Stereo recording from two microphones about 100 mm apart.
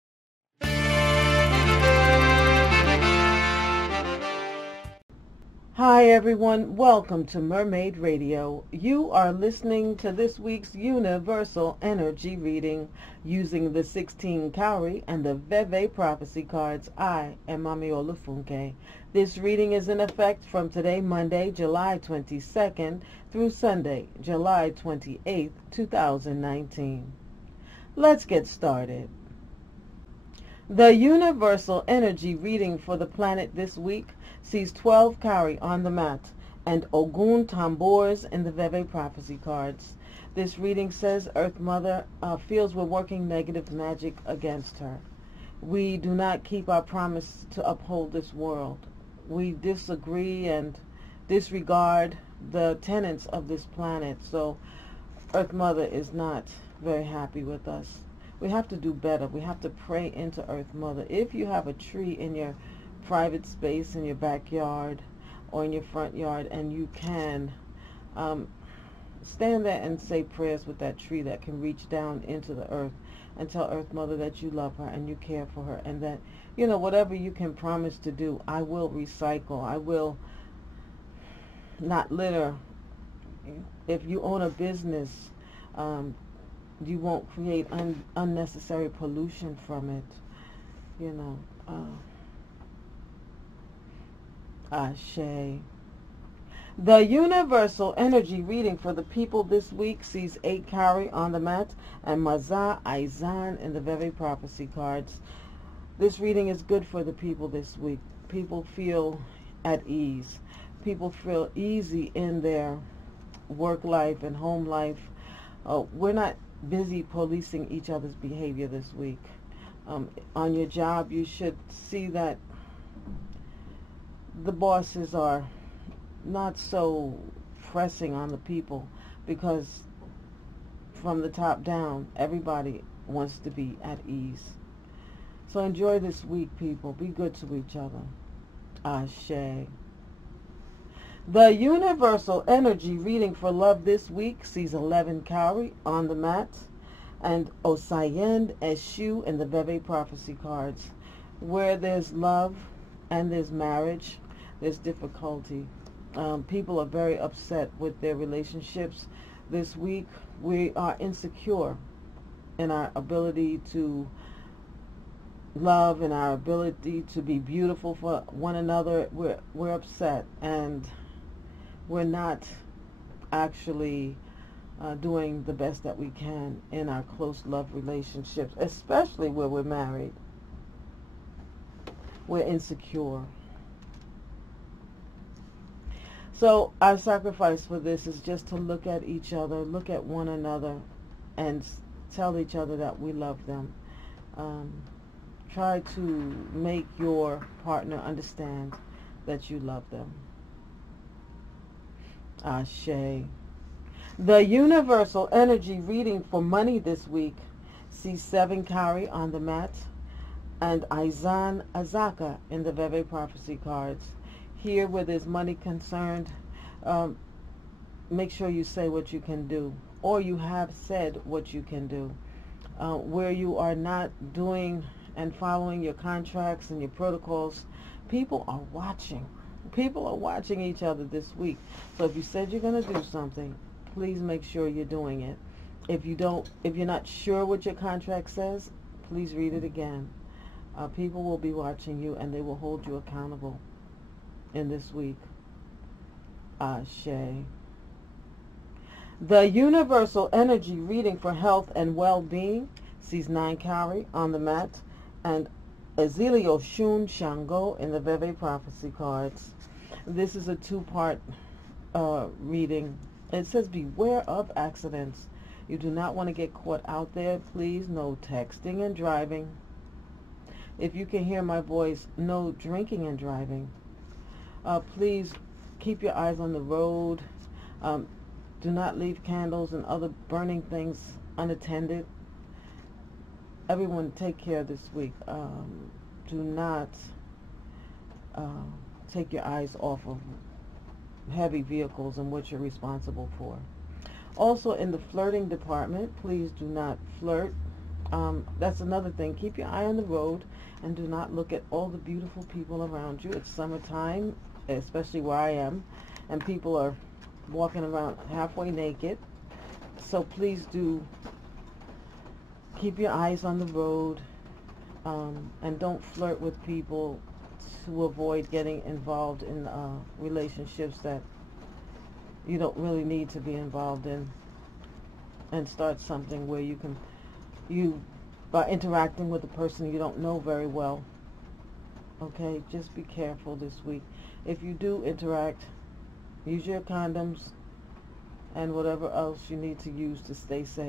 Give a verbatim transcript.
Hi everyone, welcome to Mermaid Radio. You are listening to this week's Universal Energy Reading using the sixteen Cowrie and the Veve Prophecy cards. I am Mami Olafunke. This reading is in effect from today, Monday, July twenty-second, through Sunday, July twenty-eighth, two thousand nineteen. Let's get started. The Universal Energy Reading for the planet this week sees twelve Cowrie on the mat and Ogun tambours in the Veve Prophecy cards. This reading says Earth Mother uh, feels we're working negative magic against her. We do not keep our promise to uphold this world. We disagree and disregard the tenets of this planet, so Earth Mother is not very happy with us. We have to do better. We have to pray into Earth Mother. If you have a tree in your private space in your backyard or in your front yard, and you can um, stand there and say prayers with that tree that can reach down into the earth and tell Earth Mother that you love her and you care for her, and that, you know, whatever you can promise to do, I will recycle, I will not litter. If you own a business, um, you won't create un unnecessary pollution from it, you know. Uh, Ashe. The Universal Energy Reading for the people this week sees eight Cowrie on the mat and Maza Aizan in the Veve Prophecy cards. This reading is good for the people this week. People feel at ease. People feel easy in their work life and home life. Uh, we're not busy policing each other's behavior this week. Um, on your job, you should see that the bosses are not so pressing on the people, because from the top down, everybody wants to be at ease. So enjoy this week, people. Be good to each other. Ashe. The Universal Energy Reading for love this week sees eleven Cowrie on the mat and Osayend Eshu in the Veve Prophecy cards. Where there's love and there's marriage, there's difficulty. Um, people are very upset with their relationships this week. We are insecure in our ability to love and our ability to be beautiful for one another. We're, we're upset, and we're not actually uh, doing the best that we can in our close love relationships, especially where we're married. We're insecure. So our sacrifice for this is just to look at each other, look at one another, and tell each other that we love them. Um, try to make your partner understand that you love them. Ashe. The universal energy reading for money this week. See seven Kari on the mat and Izan Azaka in the Veve Prophecy cards. Here where there's money concerned, um, make sure you say what you can do, or you have said what you can do. Uh, where you are not doing and following your contracts and your protocols, people are watching. People are watching each other this week. So if you said you're going to do something, please make sure you're doing it. If you don't, if you're not sure what your contract says, please read it again. Uh, people will be watching you, and they will hold you accountable in this week. Ashe. The universal energy reading for health and well-being sees nine Kari on the mat and Azilio Shun Shango in the Veve Prophecy cards. This is a two-part uh, reading. It says beware of accidents. You do not want to get caught out there. Please, no texting and driving. If you can hear my voice, no drinking and driving. Uh, please keep your eyes on the road. Um, do not leave candles and other burning things unattended. Everyone take care this week. Um, do not uh, take your eyes off of heavy vehicles and what you're responsible for. Also in the flirting department, please do not flirt. Um, that's another thing. Keep your eye on the road and do not look at all the beautiful people around you. It's summertime, especially where I am, and people are walking around halfway naked. So please do keep your eyes on the road, um, and don't flirt with people to avoid getting involved in uh, relationships that you don't really need to be involved in, and start something where you can, you, by interacting with a person you don't know very well. Okay, just be careful this week. If you do interact, use your condoms and whatever else you need to use to stay safe.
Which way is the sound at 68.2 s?
10° right (ahead or behind).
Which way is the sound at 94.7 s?
20° right (ahead or behind).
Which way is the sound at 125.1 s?
5° right (ahead or behind).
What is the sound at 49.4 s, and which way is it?
Speech, 15° right (ahead or behind).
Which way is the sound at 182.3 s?
25° right (ahead or behind).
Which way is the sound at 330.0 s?
10° right (ahead or behind).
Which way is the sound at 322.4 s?
20° right (ahead or behind).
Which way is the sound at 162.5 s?
10° right (ahead or behind).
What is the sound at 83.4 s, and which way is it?
Speech, 15° right (ahead or behind).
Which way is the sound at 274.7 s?
20° right (ahead or behind).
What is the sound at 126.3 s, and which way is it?
Speech, 15° right (ahead or behind).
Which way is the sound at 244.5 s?
20° right (ahead or behind).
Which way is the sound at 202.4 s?
20° right (ahead or behind).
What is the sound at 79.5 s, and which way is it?
Speech, 5° right (ahead or behind).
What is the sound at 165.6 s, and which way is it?
Speech, 15° right (ahead or behind).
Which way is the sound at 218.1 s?
20° right (ahead or behind).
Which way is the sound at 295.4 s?
20° right (ahead or behind).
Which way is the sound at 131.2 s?
15° right (ahead or behind).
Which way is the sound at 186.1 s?
15° right (ahead or behind).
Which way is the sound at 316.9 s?
5° right (ahead or behind).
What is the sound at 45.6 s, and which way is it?
Speech, 15° right (ahead or behind).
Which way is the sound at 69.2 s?
15° right (ahead or behind).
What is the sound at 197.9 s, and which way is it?
Speech, 15° right (ahead or behind).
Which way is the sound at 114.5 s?
5° right (ahead or behind).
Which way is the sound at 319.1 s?
5° right (ahead or behind).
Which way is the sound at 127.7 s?
20° right (ahead or behind).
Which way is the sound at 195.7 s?
20° right (ahead or behind).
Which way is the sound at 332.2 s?
20° right (ahead or behind).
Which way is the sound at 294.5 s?
20° right (ahead or behind).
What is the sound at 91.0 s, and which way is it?
Speech, 15° right (ahead or behind).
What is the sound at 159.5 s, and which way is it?
Speech, 15° right (ahead or behind).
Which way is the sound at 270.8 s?
20° right (ahead or behind).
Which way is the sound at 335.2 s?
10° right (ahead or behind).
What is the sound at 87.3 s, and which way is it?
Speech, 15° right (ahead or behind).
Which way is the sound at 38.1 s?
20° right (ahead or behind).